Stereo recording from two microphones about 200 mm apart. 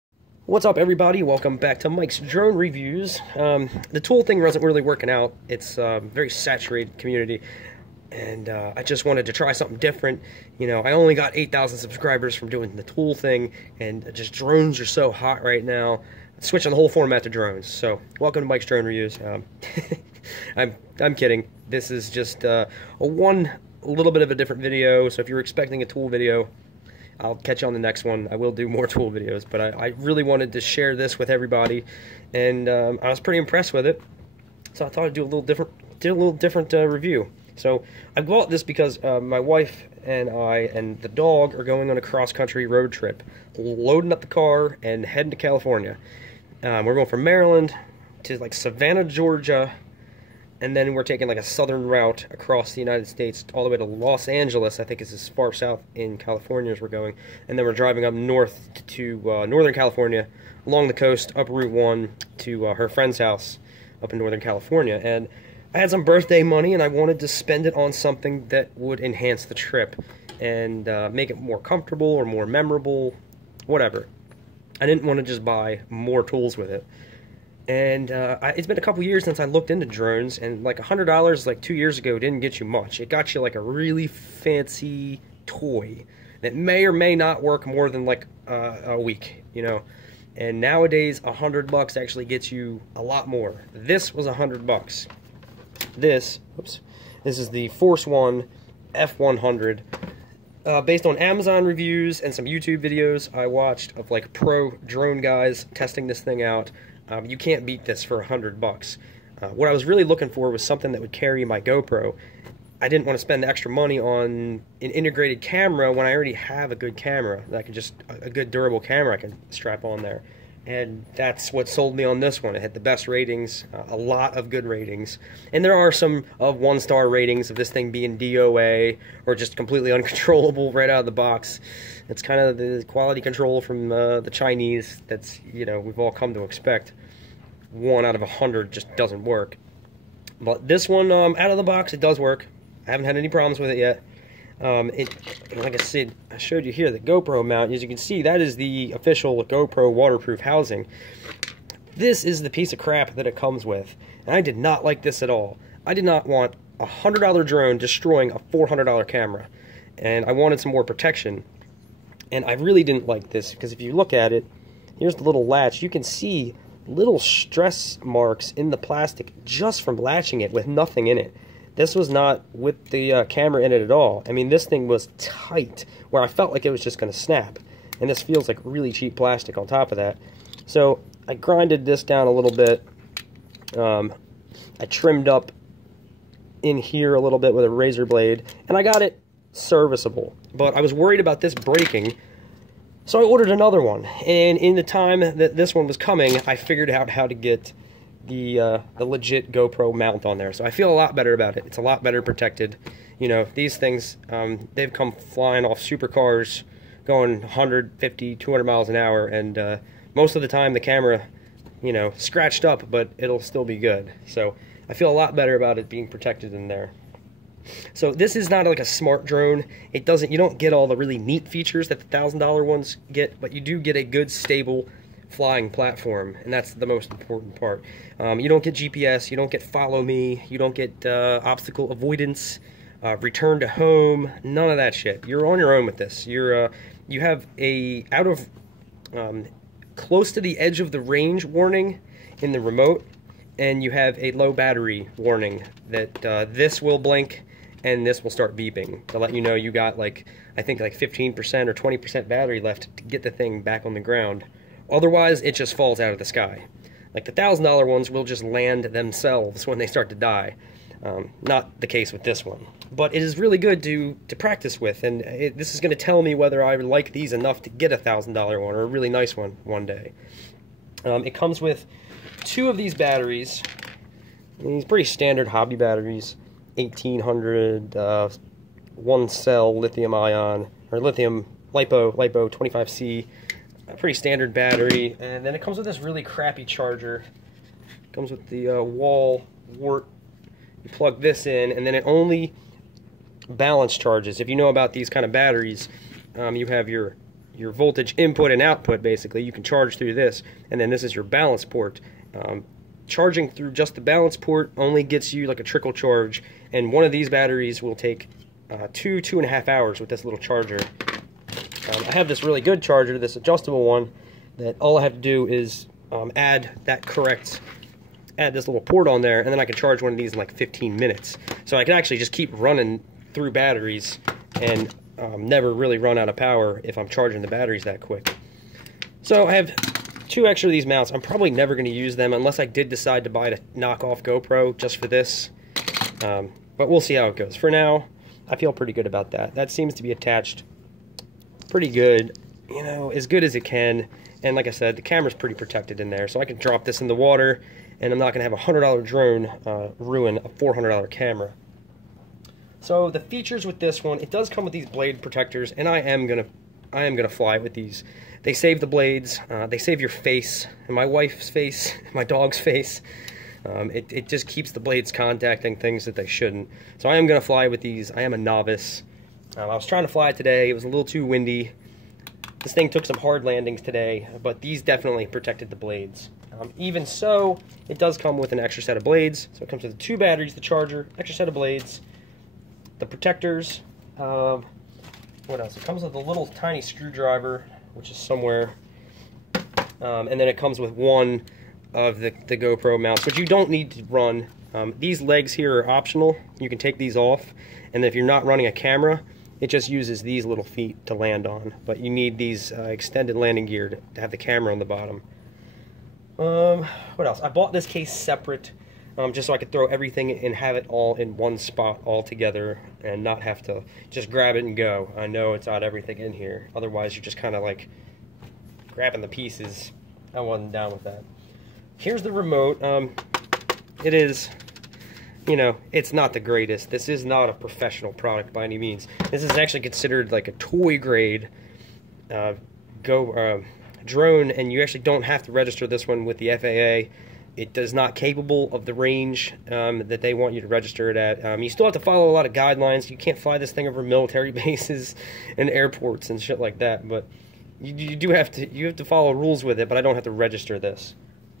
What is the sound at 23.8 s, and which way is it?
Speech, 50° right (ahead or behind).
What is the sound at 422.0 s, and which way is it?
Speech, 35° right (ahead or behind).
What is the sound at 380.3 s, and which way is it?
Speech, 35° right (ahead or behind).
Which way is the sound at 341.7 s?
30° right (ahead or behind).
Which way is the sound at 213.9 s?
45° right (ahead or behind).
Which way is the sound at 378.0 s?
35° right (ahead or behind).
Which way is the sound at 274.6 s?
40° right (ahead or behind).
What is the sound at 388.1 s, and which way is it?
Speech, 35° right (ahead or behind).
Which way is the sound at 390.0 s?
30° right (ahead or behind).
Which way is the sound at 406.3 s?
30° right (ahead or behind).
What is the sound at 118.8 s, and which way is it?
Speech, 45° right (ahead or behind).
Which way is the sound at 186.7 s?
20° right (ahead or behind).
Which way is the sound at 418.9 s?
45° right (ahead or behind).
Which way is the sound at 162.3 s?
35° right (ahead or behind).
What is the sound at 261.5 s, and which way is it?
Speech, 45° right (ahead or behind).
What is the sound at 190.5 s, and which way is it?
Speech, 40° right (ahead or behind).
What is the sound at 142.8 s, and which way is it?
Speech, 50° right (ahead or behind).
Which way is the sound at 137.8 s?
45° right (ahead or behind).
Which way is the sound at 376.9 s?
20° right (ahead or behind).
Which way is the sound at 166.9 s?
20° right (ahead or behind).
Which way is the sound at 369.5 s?
30° right (ahead or behind).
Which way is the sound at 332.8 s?
45° right (ahead or behind).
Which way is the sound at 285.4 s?
30° right (ahead or behind).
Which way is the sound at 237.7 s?
50° right (ahead or behind).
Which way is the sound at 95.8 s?
35° right (ahead or behind).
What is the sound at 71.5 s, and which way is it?
Speech, 45° right (ahead or behind).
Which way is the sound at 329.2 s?
45° right (ahead or behind).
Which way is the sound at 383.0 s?
45° right (ahead or behind).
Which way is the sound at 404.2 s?
40° right (ahead or behind).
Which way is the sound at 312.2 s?
20° right (ahead or behind).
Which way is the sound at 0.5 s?
20° right (ahead or behind).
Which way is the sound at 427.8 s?
40° right (ahead or behind).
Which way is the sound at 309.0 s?
45° right (ahead or behind).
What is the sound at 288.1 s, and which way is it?
Speech, 45° right (ahead or behind).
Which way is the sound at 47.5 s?
45° right (ahead or behind).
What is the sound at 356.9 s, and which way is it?
Speech, 45° right (ahead or behind).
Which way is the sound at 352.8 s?
35° right (ahead or behind).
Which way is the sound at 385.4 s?
20° right (ahead or behind).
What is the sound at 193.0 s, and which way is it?
Speech, 20° right (ahead or behind).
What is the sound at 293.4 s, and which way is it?
Speech, 25° right (ahead or behind).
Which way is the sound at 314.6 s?
30° right (ahead or behind).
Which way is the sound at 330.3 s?
30° right (ahead or behind).